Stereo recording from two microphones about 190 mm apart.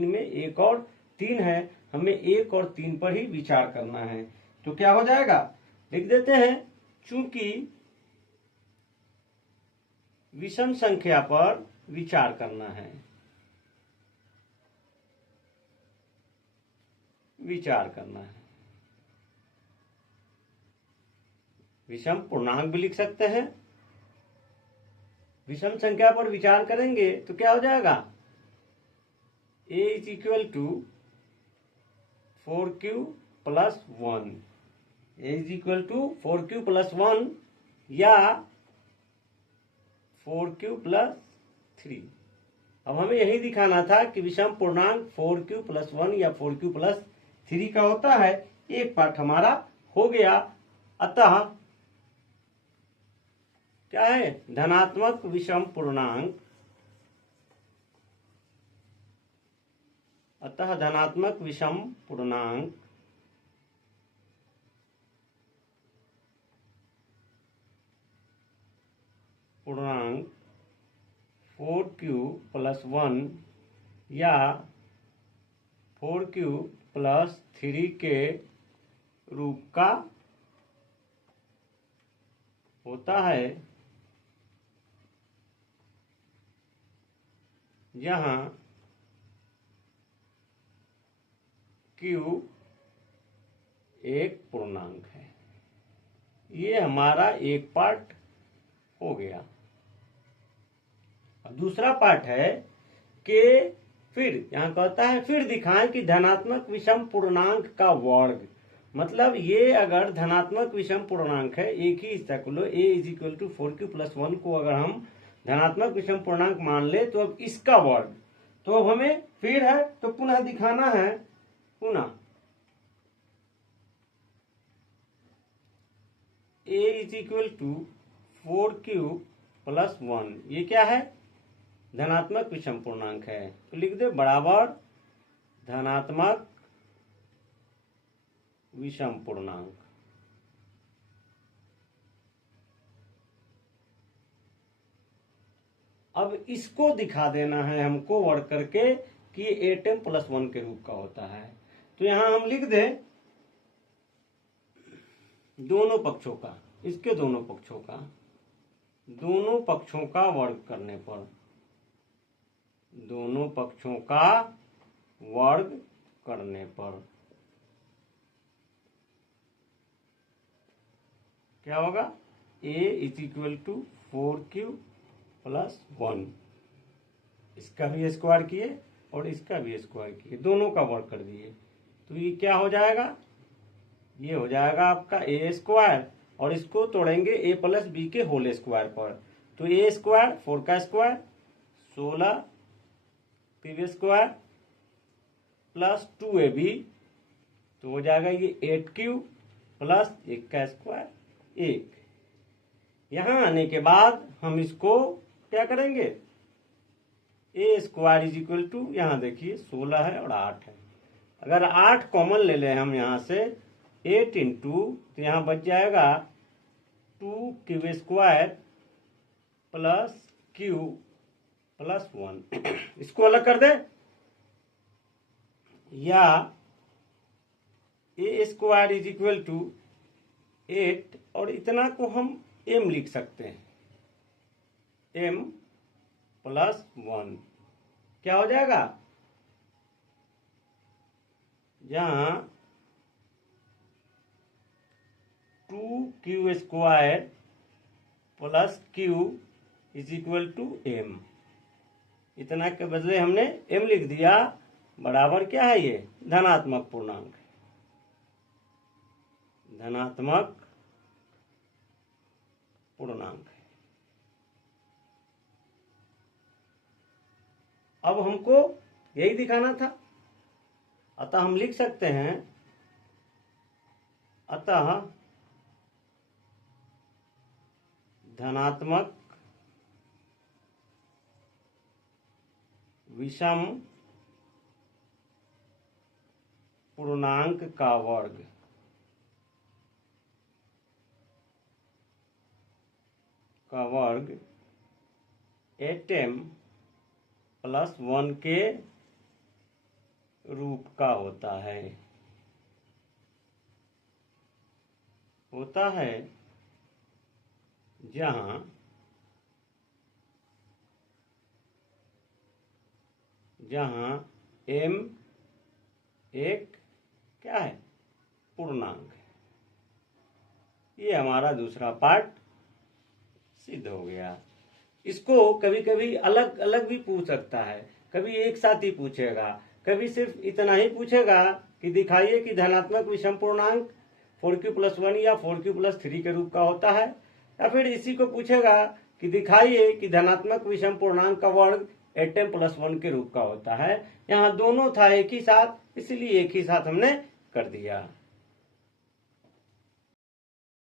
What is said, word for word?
में एक और तीन है, हमें एक और तीन पर ही विचार करना है। तो क्या हो जाएगा, लिख देते हैं, चूंकि विषम संख्या पर विचार करना है, विचार करना है। विषम पूर्णांक भी लिख सकते हैं। विषम संख्या पर विचार करेंगे तो क्या हो जाएगा, a is equal to four Q plus one, a is equal to four Q plus one या फोर क्यू प्लस थ्री। अब हमें यही दिखाना था कि विषम पूर्णांक फोर क्यू प्लस वन या फोर क्यू प्लस थ्री का होता है। एक पार्ट हमारा हो गया। अतः क्या है, धनात्मक विषम पूर्णांक, अतः धनात्मक विषम पूर्णांक पूर्णांक फोर क्यू प्लस वन या फोर क्यू प्लस थ्री के रूप का होता है, जहां Q एक पूर्णांक है। ये हमारा एक पार्ट हो गया। अब दूसरा पार्ट है कि फिर यहां कहता है फिर दिखाएं कि धनात्मक विषम पूर्णांक का वर्ग, मतलब ये अगर धनात्मक विषम पूर्णांक है, एक ही हिस्सा को लो, a is equal to four Q plus one को अगर हम धनात्मक विषम पूर्णांक मान ले तो अब इसका वर्ग, तो अब हमें फिर है तो पुनः दिखाना है, पुनः a is equal to four Q plus one, ये क्या है, धनात्मक विषम पूर्णांक है। तो लिख दे बराबर धनात्मक विषम पूर्णांक। अब इसको दिखा देना है हमको वर्ग करके कि एट एम प्लस वन के रूप का होता है। तो यहां हम लिख दे दोनों पक्षों का, इसके दोनों पक्षों का, दोनों पक्षों का वर्ग करने पर, दोनों पक्षों का वर्ग करने पर क्या होगा, a is equal to four Q plus one, इसका भी स्क्वायर किए और इसका भी स्क्वायर किए, दोनों का वर्ग कर दिए। तो ये क्या हो जाएगा, ये हो जाएगा आपका a स्क्वायर, और इसको तोड़ेंगे a प्लस बी के होल स्क्वायर पर। तो a स्क्वायर फोर का स्क्वायर सोलह, P square plus two A B, तो हो जाएगा ये एट क्यू प्लस एक का स्क्वायर एक। यहां आने के बाद हम इसको क्या करेंगे, ए स्क्वायर इज इक्वल टू, यहां देखिए सोलह है और आठ है, अगर आठ कॉमन ले लें हम यहां से, एट इंटू, तो यहां बच जाएगा to Q square plus Q plus one. इसको अलग कर दे, या ए square is equal to eight, और इतना को हम एम लिख सकते हैं, एम प्लस वन। क्या हो जाएगा, जहां to Q square plus Q is equal to M, इतना के बदले हमने एम लिख दिया, बराबर क्या है, ये धनात्मक पूर्णांक, धनात्मक पूर्णांक है। अब हमको यही दिखाना था, अतः हम लिख सकते हैं, अतः धनात्मक विषम पूर्णांक का वर्ग का वर्ग एट एम प्लस वन के रूप का होता है होता है जहां जहां m एक क्या है, पूर्णांक है। ये हमारा दूसरा पार्ट सिद्ध हो गया। इसको कभी कभी अलग अलग भी पूछ सकता है, कभी एक साथ ही पूछेगा, कभी सिर्फ इतना ही पूछेगा कि दिखाइए कि धनात्मक विषम पूर्णांक फोर क्यू प्लस वन या फोर क्यू प्लस थ्री के रूप का होता है, या फिर इसी को पूछेगा कि दिखाइए कि धनात्मक विषम पूर्णांक का वर्ग एट एम प्लस वन के रूप का होता है। यहाँ दोनों था एक ही साथ, इसलिए एक ही साथ हमने कर दिया।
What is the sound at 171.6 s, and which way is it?
A man's voice, 45° left (ahead or behind).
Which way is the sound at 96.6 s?
45° left (ahead or behind).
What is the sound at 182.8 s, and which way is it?
A man's voice, 45° left (ahead or behind).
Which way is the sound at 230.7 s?
45° left (ahead or behind).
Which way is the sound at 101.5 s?
50° left (ahead or behind).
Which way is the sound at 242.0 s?
40° left (ahead or behind).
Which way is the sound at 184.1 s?
45° left (ahead or behind).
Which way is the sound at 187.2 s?
50° left (ahead or behind).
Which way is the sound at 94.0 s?
45° left (ahead or behind).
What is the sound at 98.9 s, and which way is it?
Speech, 45° left (ahead or behind).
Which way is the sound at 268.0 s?
50° left (ahead or behind).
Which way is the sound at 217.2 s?
45° left (ahead or behind).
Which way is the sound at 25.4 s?
50° left (ahead or behind).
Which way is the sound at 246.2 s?
40° left (ahead or behind).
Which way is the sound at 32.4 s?
45° left (ahead or behind).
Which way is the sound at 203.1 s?
50° left (ahead or behind).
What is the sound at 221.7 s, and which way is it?
Speech, 40° left (ahead or behind).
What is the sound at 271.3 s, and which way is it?
Speech, 50° left (ahead or behind).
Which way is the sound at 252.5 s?
45° left (ahead or behind).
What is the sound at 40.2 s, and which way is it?
Speech, 45° left (ahead or behind).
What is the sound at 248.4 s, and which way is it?
Speech, 40° left (ahead or behind).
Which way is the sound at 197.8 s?
45° left (ahead or behind).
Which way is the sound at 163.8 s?
45° left (ahead or behind).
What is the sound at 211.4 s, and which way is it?
Speech, 45° left (ahead or behind).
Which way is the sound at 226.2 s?
25° left (ahead or behind).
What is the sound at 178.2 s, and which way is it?
A man's voice, 40° left (ahead or behind).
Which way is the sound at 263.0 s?
40° left (ahead or behind).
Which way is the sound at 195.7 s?
45° left (ahead or behind).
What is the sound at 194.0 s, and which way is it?
Speech, 45° left (ahead or behind).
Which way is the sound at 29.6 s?
50° left (ahead or behind).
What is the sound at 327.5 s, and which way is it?
Speech, 55° left (ahead or behind).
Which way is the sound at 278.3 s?
45° left (ahead or behind).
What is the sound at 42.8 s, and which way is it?
Speech, 50° left (ahead or behind).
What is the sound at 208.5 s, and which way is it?
Speech, 45° left (ahead or behind).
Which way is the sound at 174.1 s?
45° left (ahead or behind).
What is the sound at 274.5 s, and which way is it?
Speech, 45° left (ahead or behind).